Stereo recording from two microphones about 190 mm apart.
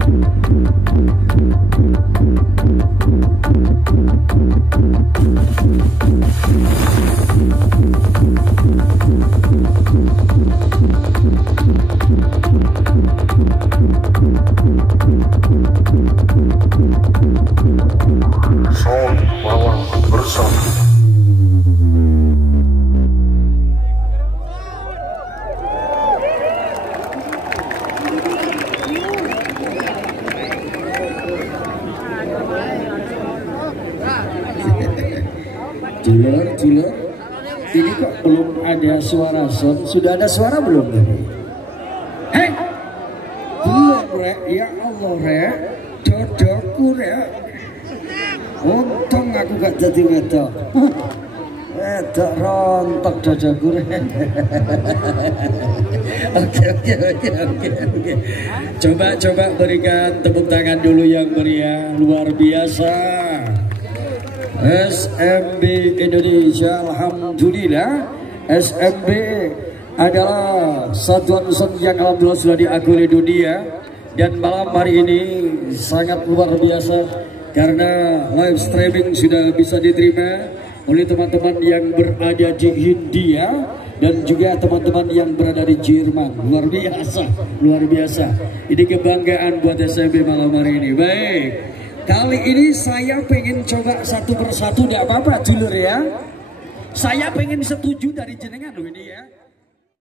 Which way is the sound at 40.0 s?
20° left (ahead or behind).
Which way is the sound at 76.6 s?
30° left (ahead or behind).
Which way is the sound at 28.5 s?
50° left (ahead or behind).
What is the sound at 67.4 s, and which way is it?
A man's voice, centre (ahead or behind).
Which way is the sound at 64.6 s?
55° right (ahead or behind).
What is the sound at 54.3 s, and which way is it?
Speech, 20° right (ahead or behind).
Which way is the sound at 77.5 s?
50° left (ahead or behind).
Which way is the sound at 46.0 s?
60° left (ahead or behind).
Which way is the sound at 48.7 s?
55° left (ahead or behind).